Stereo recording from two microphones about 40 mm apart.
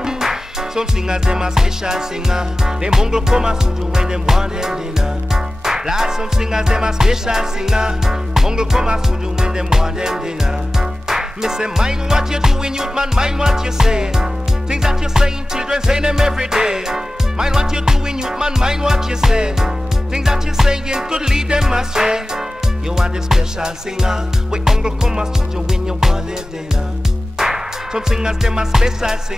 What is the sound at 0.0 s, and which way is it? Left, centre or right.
Music, centre.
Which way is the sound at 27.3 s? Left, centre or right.
Centre.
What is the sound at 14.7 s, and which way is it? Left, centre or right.
Music, centre.